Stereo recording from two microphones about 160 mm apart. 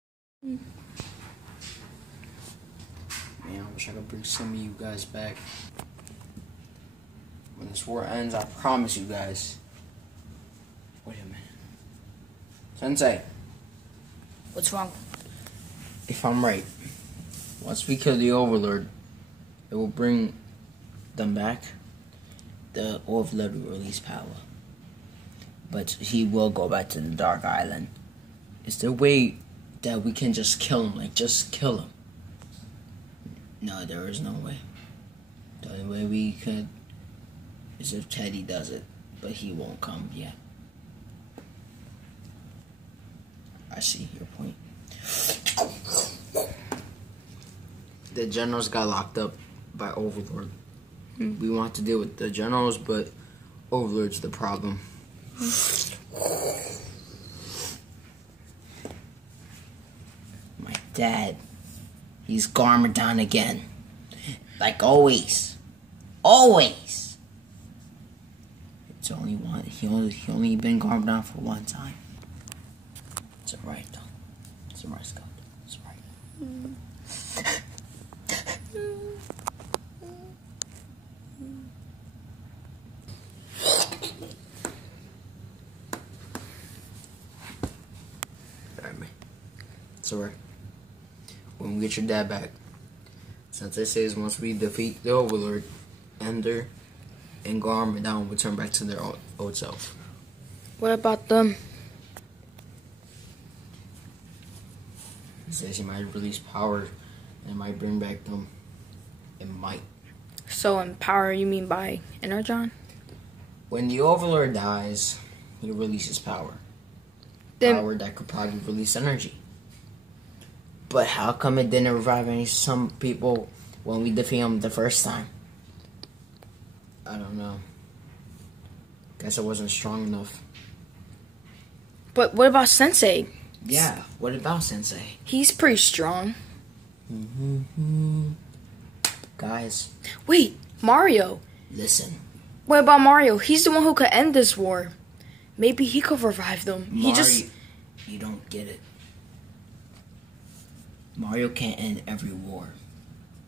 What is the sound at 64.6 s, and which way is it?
Speech, 35° right (ahead or behind).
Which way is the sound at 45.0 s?
40° right (ahead or behind).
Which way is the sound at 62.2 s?
40° right (ahead or behind).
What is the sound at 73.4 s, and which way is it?
Whispering, 30° right (ahead or behind).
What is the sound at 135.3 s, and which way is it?
A woman's voice, 10° right (ahead or behind).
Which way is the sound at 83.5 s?
55° left (ahead or behind).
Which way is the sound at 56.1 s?
60° left (ahead or behind).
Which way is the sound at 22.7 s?
35° right (ahead or behind).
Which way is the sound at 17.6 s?
25° right (ahead or behind).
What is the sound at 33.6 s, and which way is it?
Speech, 40° right (ahead or behind).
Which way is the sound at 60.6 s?
40° right (ahead or behind).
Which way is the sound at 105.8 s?
35° right (ahead or behind).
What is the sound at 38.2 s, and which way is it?
Speech, 50° right (ahead or behind).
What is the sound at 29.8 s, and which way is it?
Speech, 25° right (ahead or behind).